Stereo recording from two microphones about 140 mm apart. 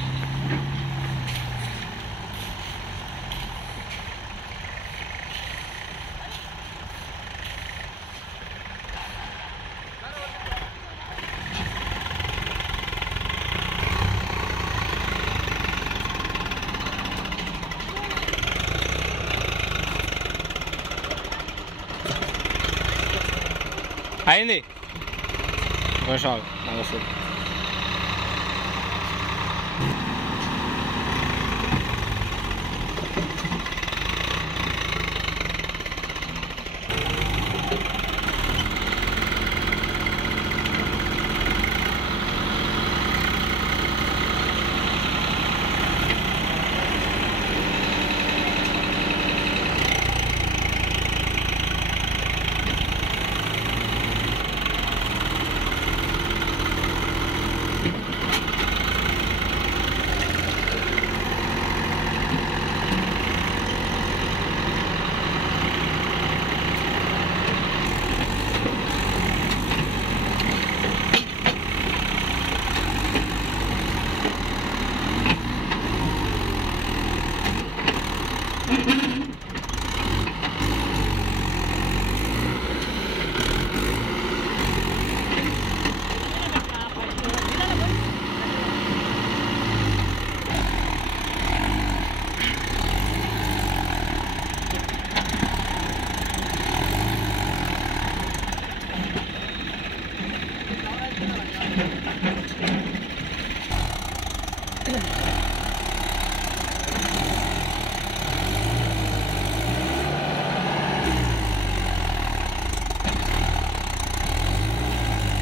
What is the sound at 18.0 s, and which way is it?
Vehicle, 40° right (ahead or behind).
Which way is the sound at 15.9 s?
35° right (ahead or behind).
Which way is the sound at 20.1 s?
45° right (ahead or behind).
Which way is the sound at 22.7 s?
15° right (ahead or behind).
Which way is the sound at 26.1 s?
15° left (ahead or behind).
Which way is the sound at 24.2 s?
25° left (ahead or behind).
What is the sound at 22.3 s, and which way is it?
Vehicle, 15° right (ahead or behind).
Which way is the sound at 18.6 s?
45° right (ahead or behind).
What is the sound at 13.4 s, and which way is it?
Vehicle, 15° right (ahead or behind).